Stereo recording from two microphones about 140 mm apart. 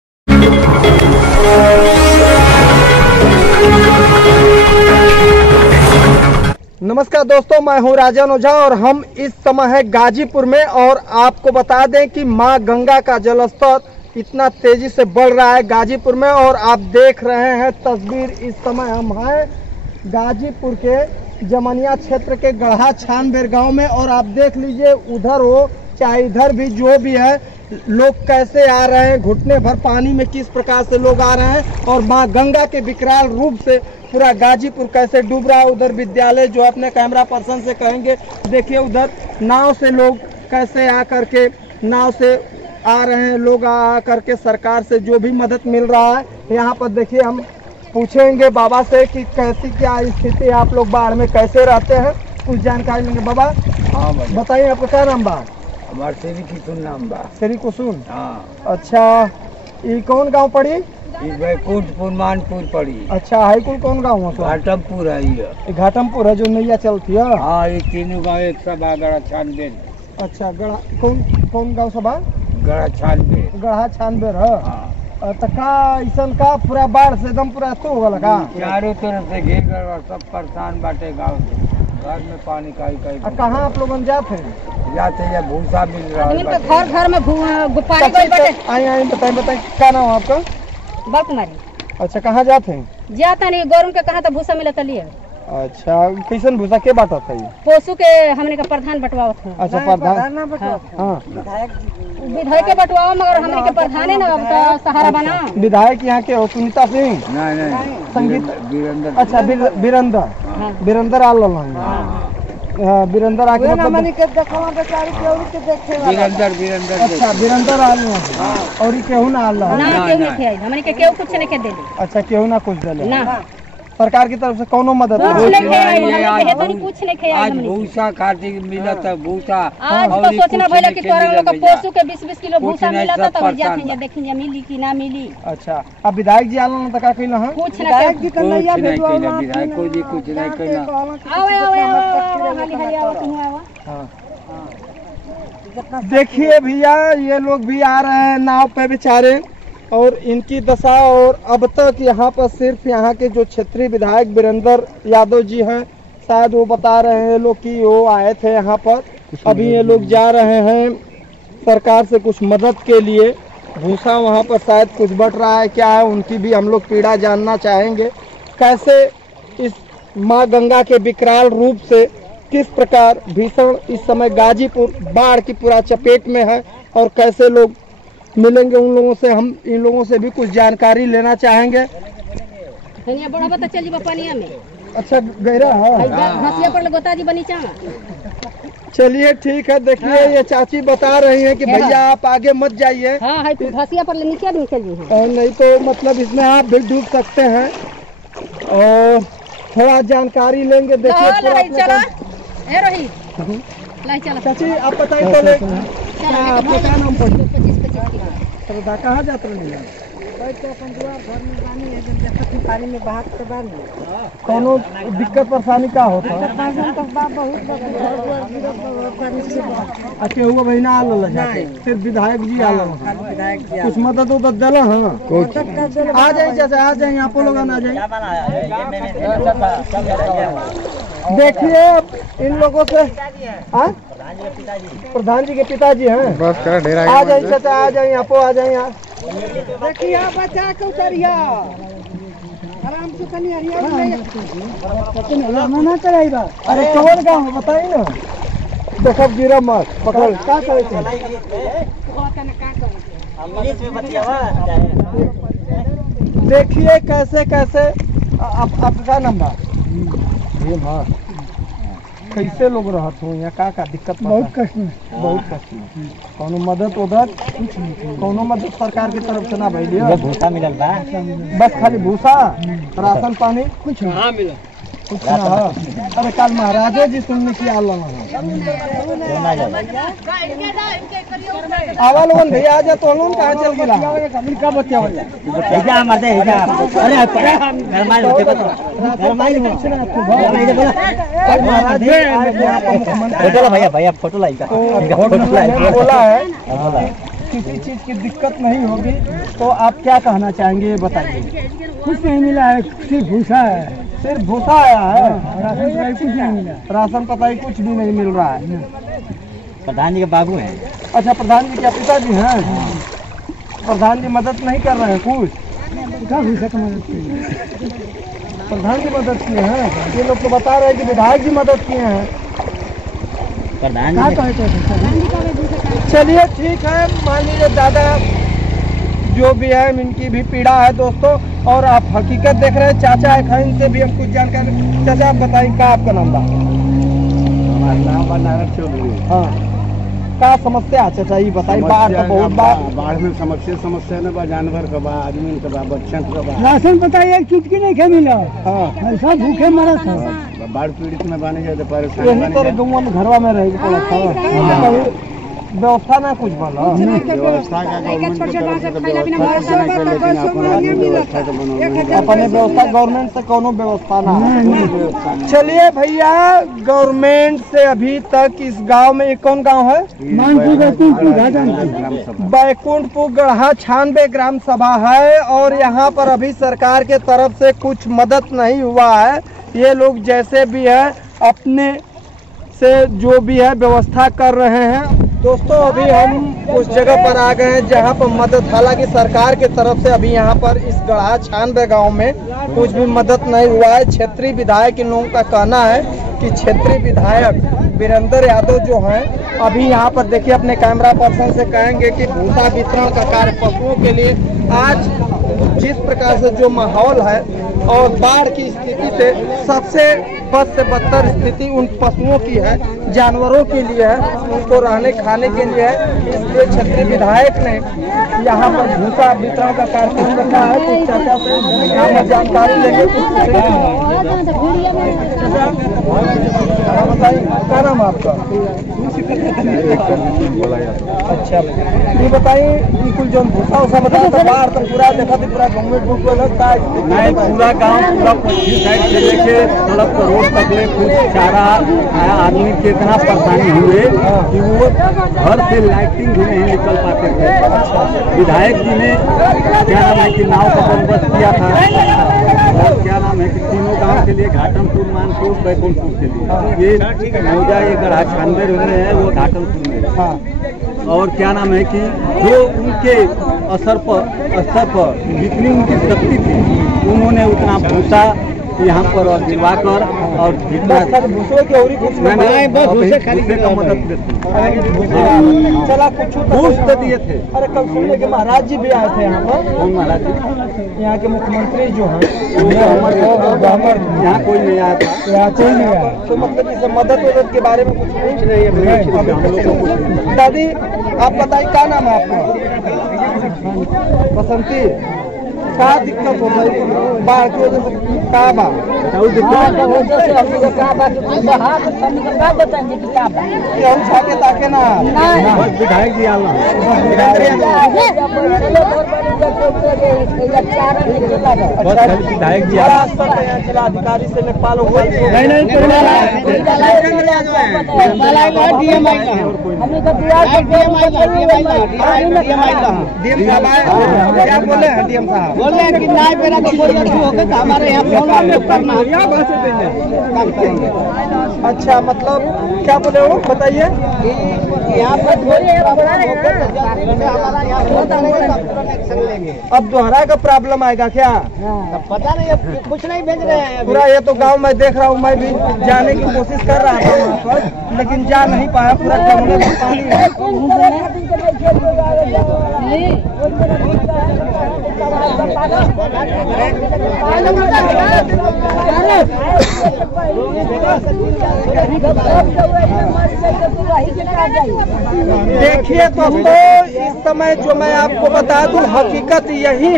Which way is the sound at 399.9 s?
30° right (ahead or behind).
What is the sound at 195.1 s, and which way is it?
Speech, 70° left (ahead or behind).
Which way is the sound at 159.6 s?
60° left (ahead or behind).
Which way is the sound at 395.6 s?
20° right (ahead or behind).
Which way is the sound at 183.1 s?
75° left (ahead or behind).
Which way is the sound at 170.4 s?
55° left (ahead or behind).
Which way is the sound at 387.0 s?
10° right (ahead or behind).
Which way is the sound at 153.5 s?
30° left (ahead or behind).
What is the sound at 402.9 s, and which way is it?
Speech, 40° right (ahead or behind).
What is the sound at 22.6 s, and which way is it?
Speech, 60° left (ahead or behind).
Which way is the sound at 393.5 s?
20° right (ahead or behind).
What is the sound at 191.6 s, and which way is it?
Speech, 65° left (ahead or behind).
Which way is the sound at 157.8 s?
35° left (ahead or behind).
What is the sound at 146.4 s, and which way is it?
Speech, 10° left (ahead or behind).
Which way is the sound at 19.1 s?
30° left (ahead or behind).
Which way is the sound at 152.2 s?
45° left (ahead or behind).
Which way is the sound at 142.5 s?
15° right (ahead or behind).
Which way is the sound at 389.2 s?
25° right (ahead or behind).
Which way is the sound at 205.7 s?
45° right (ahead or behind).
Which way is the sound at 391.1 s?
25° right (ahead or behind).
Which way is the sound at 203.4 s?
20° left (ahead or behind).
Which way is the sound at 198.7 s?
70° left (ahead or behind).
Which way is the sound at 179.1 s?
65° left (ahead or behind).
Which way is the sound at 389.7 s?
Centre (ahead or behind).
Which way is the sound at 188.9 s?
70° left (ahead or behind).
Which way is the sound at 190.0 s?
65° left (ahead or behind).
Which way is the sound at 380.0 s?
5° right (ahead or behind).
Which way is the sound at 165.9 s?
15° left (ahead or behind).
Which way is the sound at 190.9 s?
50° left (ahead or behind).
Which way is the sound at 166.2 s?
20° left (ahead or behind).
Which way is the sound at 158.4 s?
50° left (ahead or behind).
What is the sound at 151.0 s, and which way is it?
Speech, 30° left (ahead or behind).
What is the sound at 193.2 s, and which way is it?
Speech, 55° left (ahead or behind).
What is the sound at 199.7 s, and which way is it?
Speech, 90° left.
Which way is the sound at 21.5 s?
5° left (ahead or behind).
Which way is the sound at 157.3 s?
50° left (ahead or behind).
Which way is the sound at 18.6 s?
20° left (ahead or behind).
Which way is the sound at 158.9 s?
30° left (ahead or behind).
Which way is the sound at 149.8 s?
60° left (ahead or behind).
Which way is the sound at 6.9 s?
10° right (ahead or behind).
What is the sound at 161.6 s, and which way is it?
Speech, 25° left (ahead or behind).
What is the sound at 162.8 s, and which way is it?
Speech, 40° left (ahead or behind).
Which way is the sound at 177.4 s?
30° left (ahead or behind).